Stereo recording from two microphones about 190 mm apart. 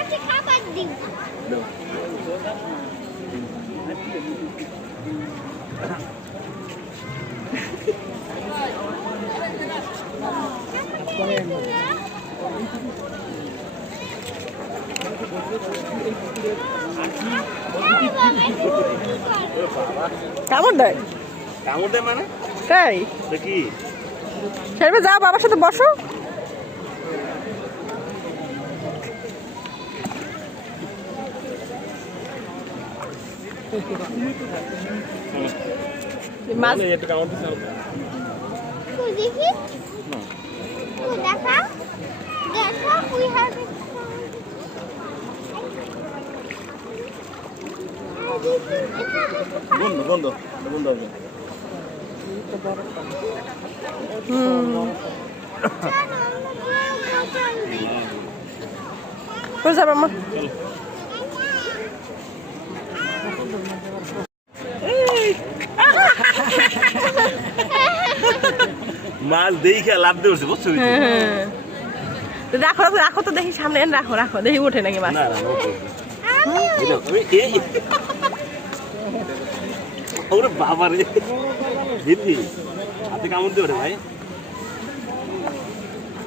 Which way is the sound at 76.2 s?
15° right (ahead or behind).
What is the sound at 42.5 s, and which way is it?
A child's voice, 20° left (ahead or behind).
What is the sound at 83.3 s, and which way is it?
Speech, 20° right (ahead or behind).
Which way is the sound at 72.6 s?
10° right (ahead or behind).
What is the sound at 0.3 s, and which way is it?
Children playing, 35° right (ahead or behind).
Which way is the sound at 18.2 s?
30° right (ahead or behind).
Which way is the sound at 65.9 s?
25° right (ahead or behind).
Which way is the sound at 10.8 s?
35° right (ahead or behind).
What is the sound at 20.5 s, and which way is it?
Speech, 15° right (ahead or behind).